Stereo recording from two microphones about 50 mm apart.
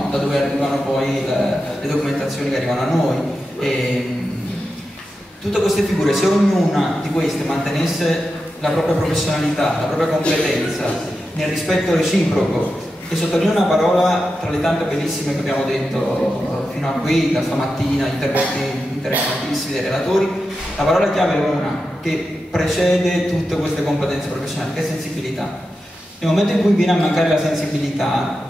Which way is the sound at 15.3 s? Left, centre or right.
Centre.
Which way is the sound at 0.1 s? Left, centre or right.
Centre.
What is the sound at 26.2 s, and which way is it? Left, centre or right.
A man's voice, centre.